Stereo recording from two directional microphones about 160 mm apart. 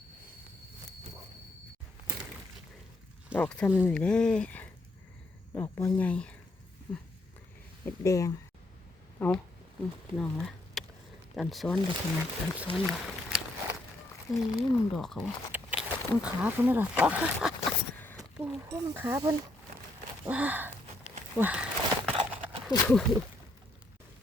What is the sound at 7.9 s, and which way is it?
Speech, 20° left (ahead or behind).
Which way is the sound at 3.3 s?
10° left (ahead or behind).